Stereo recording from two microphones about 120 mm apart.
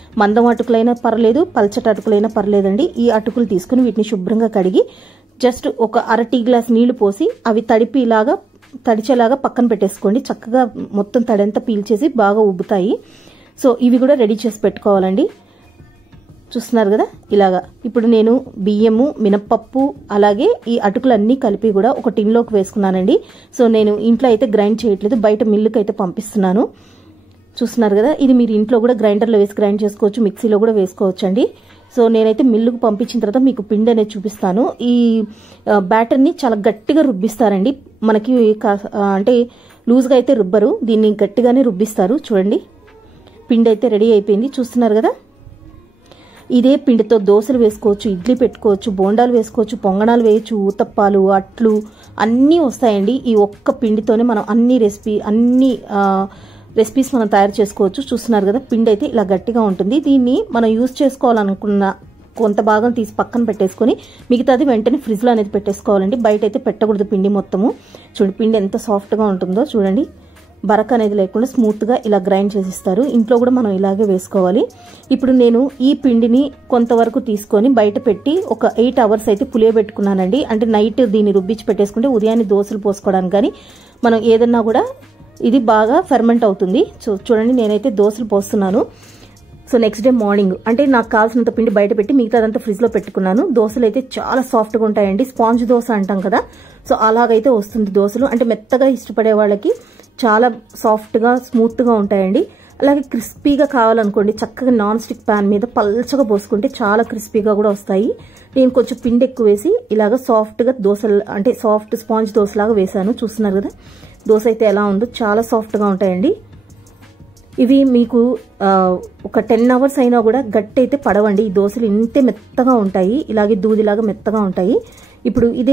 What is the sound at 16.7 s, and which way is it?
A woman's voice, 10° right (ahead or behind).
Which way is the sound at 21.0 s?
5° right (ahead or behind).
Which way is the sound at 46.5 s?
10° right (ahead or behind).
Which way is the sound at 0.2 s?
Centre (ahead or behind).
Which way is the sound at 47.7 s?
Centre (ahead or behind).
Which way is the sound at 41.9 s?
Centre (ahead or behind).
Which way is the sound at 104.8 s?
20° right (ahead or behind).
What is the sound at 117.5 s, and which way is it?
Speech, 20° right (ahead or behind).